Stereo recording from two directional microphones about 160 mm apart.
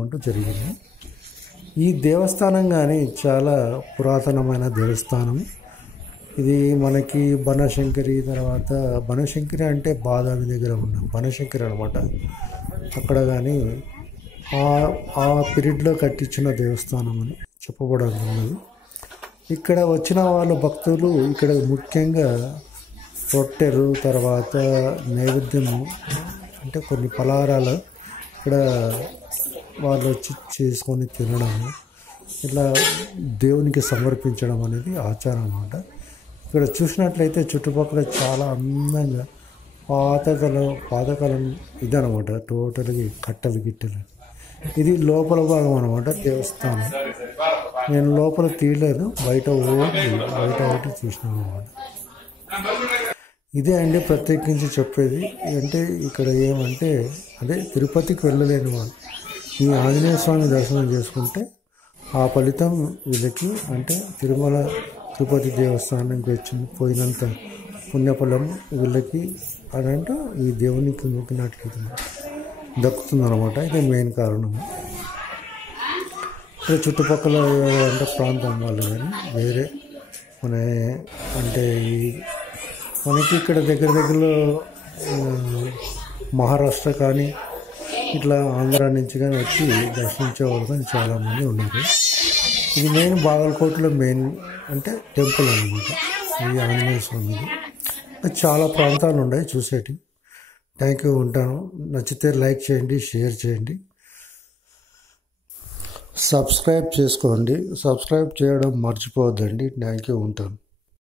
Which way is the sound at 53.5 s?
20° left (ahead or behind).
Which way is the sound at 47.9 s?
15° left (ahead or behind).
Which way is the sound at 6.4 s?
15° left (ahead or behind).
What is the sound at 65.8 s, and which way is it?
Speech, 15° left (ahead or behind).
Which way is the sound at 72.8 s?
15° left (ahead or behind).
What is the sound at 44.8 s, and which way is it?
Speech, 15° left (ahead or behind).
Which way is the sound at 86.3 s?
15° left (ahead or behind).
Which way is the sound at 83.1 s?
15° left (ahead or behind).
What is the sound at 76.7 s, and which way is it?
Speech, 15° left (ahead or behind).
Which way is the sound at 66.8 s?
20° left (ahead or behind).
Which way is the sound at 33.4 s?
25° left (ahead or behind).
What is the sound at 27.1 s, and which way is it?
A child's voice, 20° left (ahead or behind).